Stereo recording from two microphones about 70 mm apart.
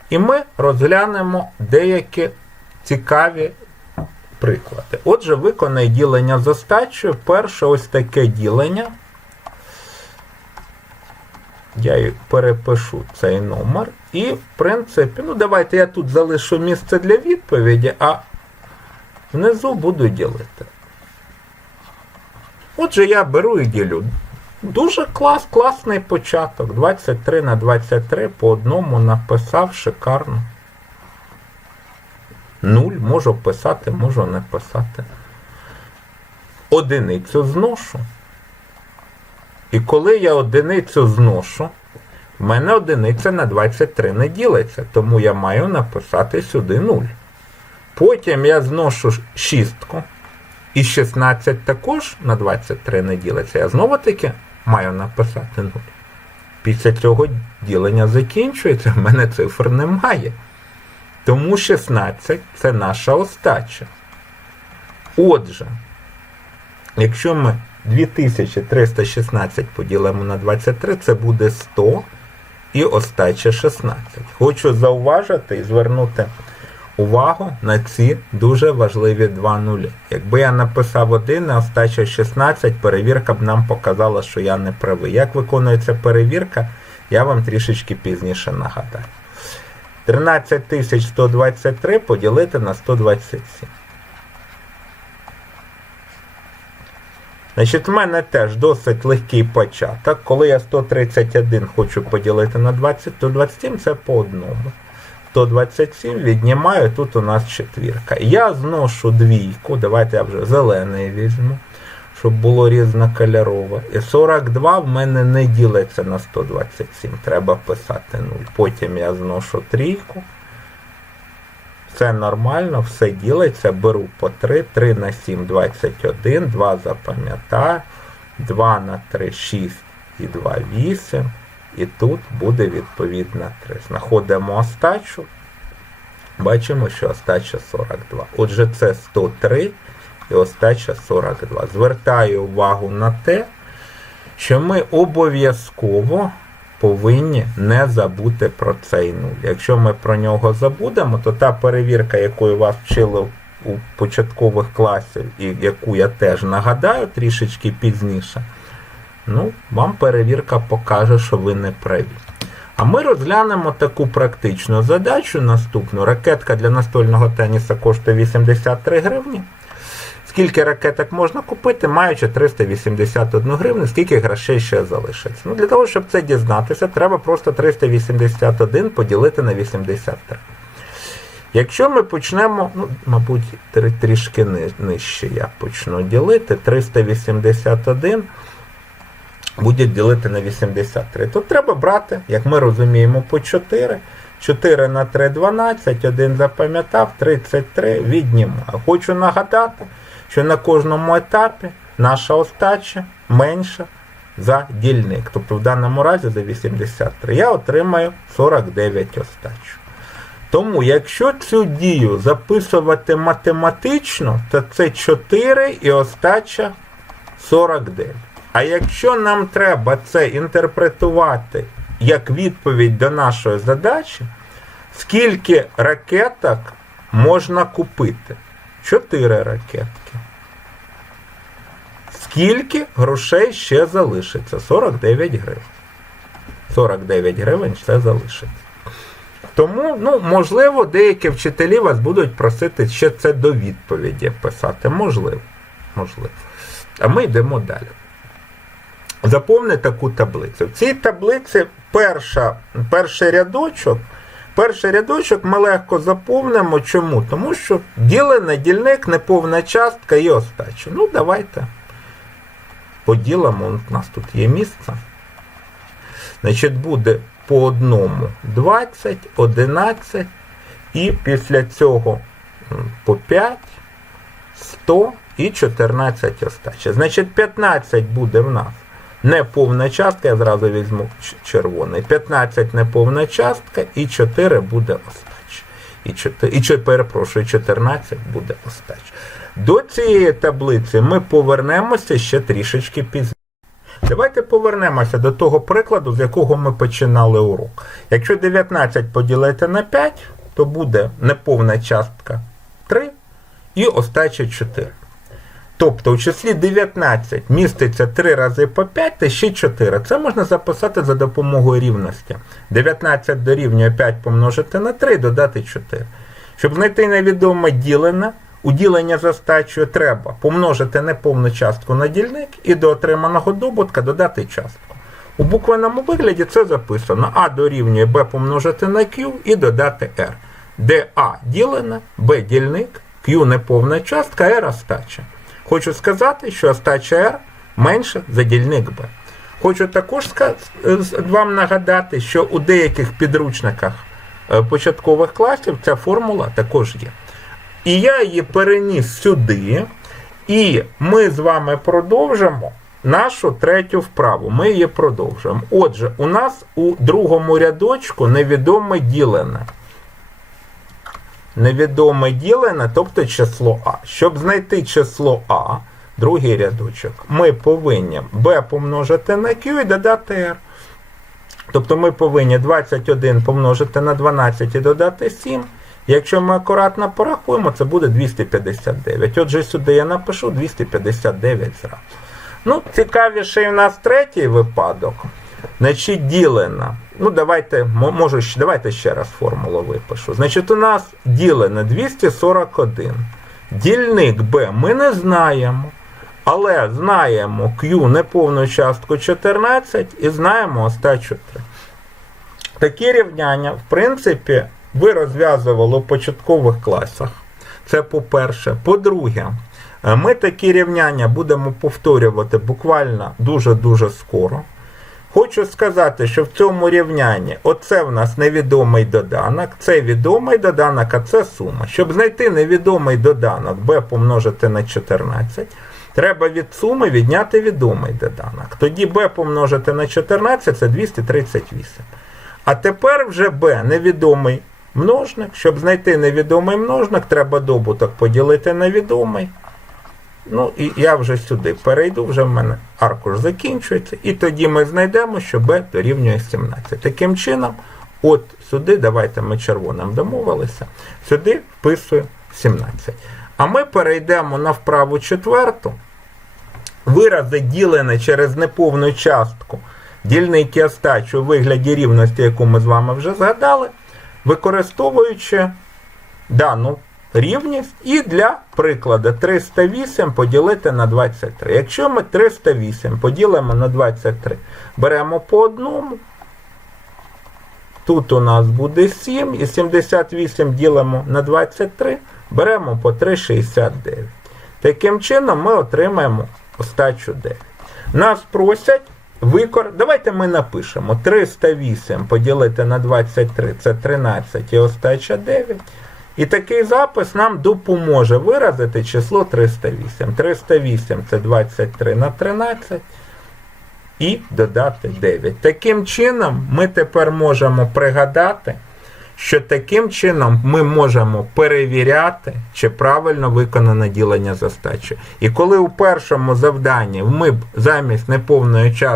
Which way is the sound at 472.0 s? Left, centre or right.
Centre.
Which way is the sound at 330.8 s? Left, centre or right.
Centre.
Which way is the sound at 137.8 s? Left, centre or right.
Right.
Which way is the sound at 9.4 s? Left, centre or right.
Centre.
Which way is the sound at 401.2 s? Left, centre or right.
Centre.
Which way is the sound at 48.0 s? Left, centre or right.
Centre.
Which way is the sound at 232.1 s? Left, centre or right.
Centre.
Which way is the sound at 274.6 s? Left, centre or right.
Centre.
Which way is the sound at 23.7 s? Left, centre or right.
Centre.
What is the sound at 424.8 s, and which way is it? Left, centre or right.
Speech, centre.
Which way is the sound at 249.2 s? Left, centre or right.
Centre.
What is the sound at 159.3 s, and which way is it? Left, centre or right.
Speech, centre.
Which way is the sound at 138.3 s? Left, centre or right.
Centre.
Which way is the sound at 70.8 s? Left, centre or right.
Centre.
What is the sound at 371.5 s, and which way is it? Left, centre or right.
Speech, centre.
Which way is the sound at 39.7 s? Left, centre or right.
Centre.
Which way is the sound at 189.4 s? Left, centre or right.
Centre.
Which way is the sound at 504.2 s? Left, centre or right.
Centre.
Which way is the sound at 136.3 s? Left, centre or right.
Centre.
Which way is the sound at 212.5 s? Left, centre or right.
Centre.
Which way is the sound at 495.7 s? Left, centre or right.
Centre.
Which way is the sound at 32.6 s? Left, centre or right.
Centre.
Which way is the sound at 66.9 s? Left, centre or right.
Centre.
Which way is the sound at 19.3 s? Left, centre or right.
Centre.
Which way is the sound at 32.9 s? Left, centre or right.
Centre.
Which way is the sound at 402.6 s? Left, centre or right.
Centre.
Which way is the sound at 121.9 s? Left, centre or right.
Centre.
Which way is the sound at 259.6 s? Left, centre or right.
Centre.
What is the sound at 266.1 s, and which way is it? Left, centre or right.
Speech, centre.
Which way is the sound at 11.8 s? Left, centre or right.
Centre.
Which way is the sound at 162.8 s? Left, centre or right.
Centre.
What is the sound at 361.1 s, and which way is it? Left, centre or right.
Speech, centre.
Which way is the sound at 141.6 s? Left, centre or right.
Centre.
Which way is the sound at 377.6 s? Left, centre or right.
Centre.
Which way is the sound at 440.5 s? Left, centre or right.
Centre.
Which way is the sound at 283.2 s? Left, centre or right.
Centre.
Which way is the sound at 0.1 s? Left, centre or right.
Centre.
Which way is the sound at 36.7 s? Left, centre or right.
Centre.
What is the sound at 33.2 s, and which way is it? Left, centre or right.
Speech, centre.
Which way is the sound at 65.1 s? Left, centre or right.
Centre.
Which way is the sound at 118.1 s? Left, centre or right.
Centre.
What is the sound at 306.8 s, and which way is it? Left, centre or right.
Speech, centre.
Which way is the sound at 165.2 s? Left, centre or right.
Centre.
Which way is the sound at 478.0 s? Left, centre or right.
Centre.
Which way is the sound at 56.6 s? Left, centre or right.
Centre.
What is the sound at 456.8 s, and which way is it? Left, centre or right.
Speech, centre.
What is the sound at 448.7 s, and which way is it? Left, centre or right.
Speech, centre.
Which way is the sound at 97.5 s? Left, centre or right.
Centre.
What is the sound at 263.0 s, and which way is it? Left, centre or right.
Speech, centre.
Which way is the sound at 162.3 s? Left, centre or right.
Left.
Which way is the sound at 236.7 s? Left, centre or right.
Centre.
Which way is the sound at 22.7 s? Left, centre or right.
Centre.